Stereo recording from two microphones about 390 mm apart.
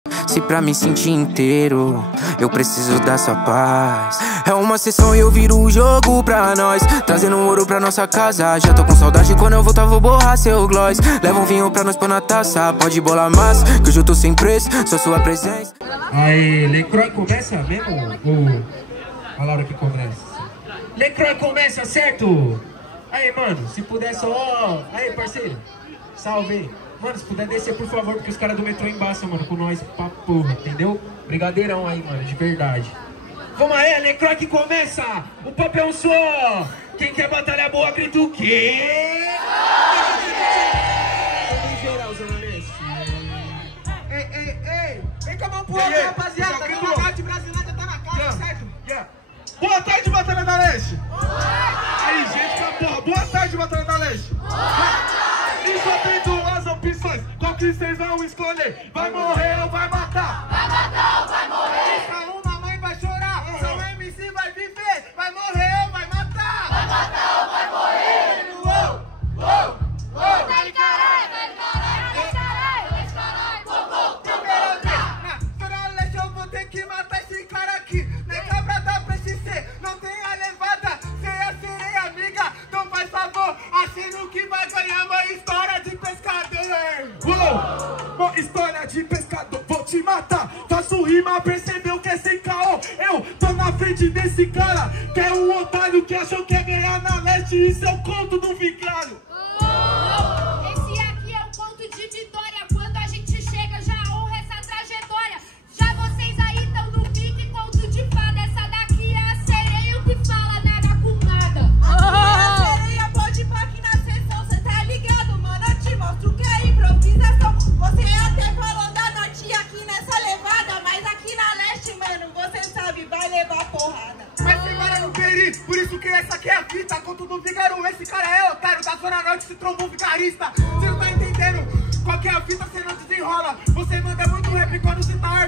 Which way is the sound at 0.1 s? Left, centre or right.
Centre.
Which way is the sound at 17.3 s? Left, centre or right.
Right.